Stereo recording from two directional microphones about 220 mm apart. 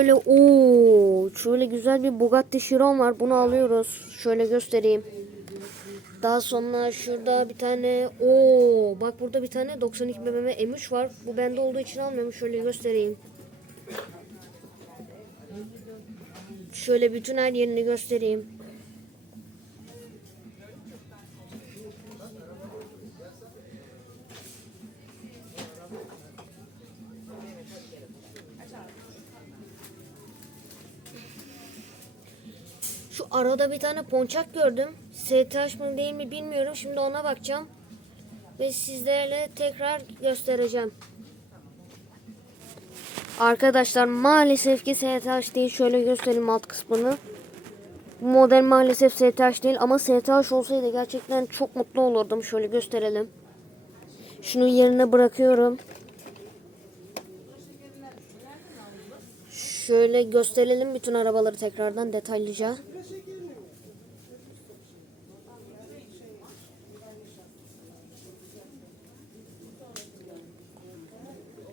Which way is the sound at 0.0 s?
30° right (ahead or behind).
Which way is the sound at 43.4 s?
5° left (ahead or behind).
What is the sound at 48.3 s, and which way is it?
Speech, 5° left (ahead or behind).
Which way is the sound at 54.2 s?
25° left (ahead or behind).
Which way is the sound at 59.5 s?
15° right (ahead or behind).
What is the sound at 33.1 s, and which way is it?
Speech, 30° right (ahead or behind).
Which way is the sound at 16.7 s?
30° right (ahead or behind).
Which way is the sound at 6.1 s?
15° right (ahead or behind).